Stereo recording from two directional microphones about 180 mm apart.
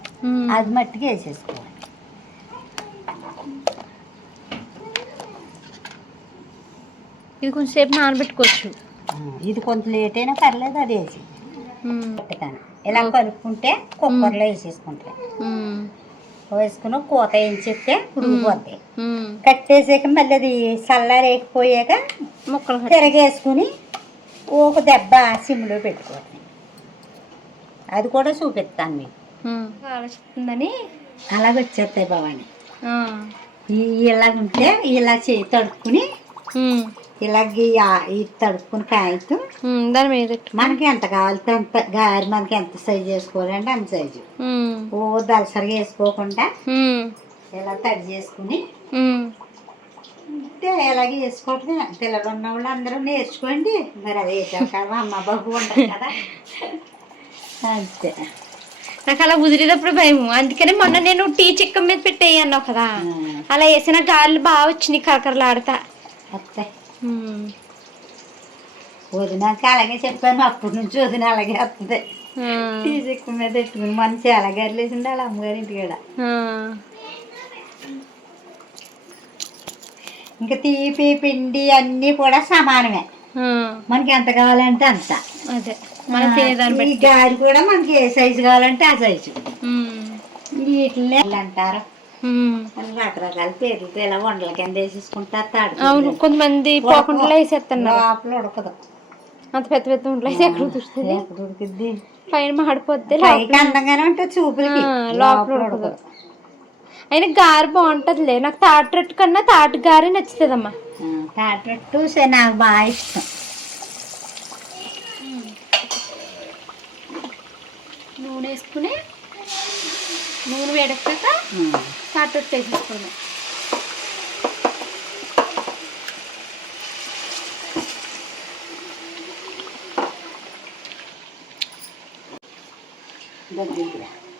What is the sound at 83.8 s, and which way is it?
Speech, 45° right (ahead or behind).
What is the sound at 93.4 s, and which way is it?
Speech, 35° right (ahead or behind).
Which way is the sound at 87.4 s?
65° right (ahead or behind).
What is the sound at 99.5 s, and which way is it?
A woman's voice, centre (ahead or behind).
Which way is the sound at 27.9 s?
Centre (ahead or behind).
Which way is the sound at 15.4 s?
Centre (ahead or behind).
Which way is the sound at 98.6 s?
45° right (ahead or behind).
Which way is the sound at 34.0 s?
60° right (ahead or behind).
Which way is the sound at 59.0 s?
10° right (ahead or behind).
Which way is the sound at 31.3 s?
65° right (ahead or behind).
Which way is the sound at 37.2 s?
35° right (ahead or behind).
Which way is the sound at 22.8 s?
15° right (ahead or behind).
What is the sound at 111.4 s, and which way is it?
Speech, 45° right (ahead or behind).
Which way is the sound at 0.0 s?
10° left (ahead or behind).